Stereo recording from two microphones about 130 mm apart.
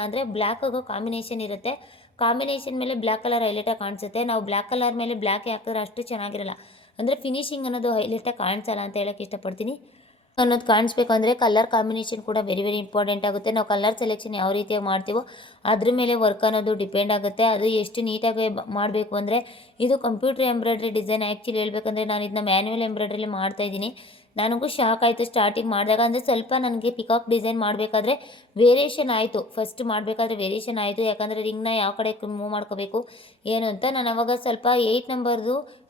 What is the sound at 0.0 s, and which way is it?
A woman's voice, 50° left (ahead or behind).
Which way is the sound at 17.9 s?
45° left (ahead or behind).